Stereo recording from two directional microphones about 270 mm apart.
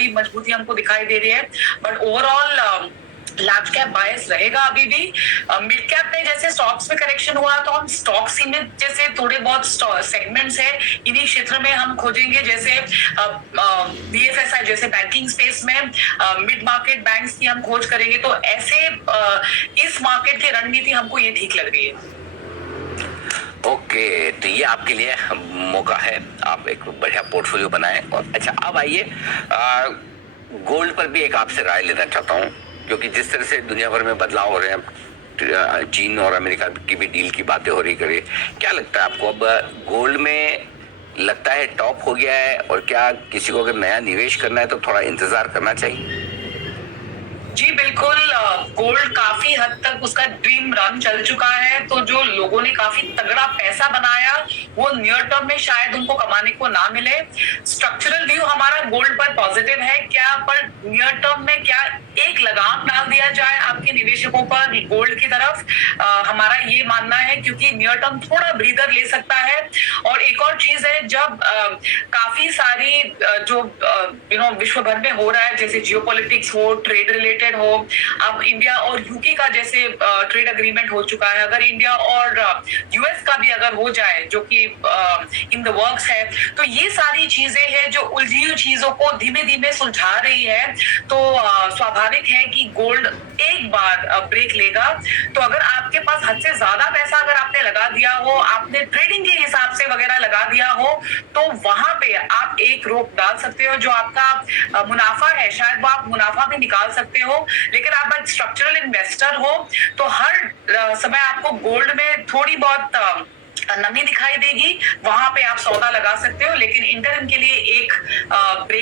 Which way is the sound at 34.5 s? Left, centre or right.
Right.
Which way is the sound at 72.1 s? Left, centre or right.
Right.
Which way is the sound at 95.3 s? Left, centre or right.
Right.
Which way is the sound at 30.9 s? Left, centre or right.
Right.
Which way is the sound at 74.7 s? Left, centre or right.
Right.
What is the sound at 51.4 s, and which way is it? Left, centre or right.
Speech, right.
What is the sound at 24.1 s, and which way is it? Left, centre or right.
Speech, right.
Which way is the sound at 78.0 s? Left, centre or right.
Right.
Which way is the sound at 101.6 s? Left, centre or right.
Right.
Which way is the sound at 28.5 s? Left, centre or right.
Right.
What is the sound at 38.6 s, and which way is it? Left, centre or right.
A man's voice, right.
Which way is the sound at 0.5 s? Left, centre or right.
Right.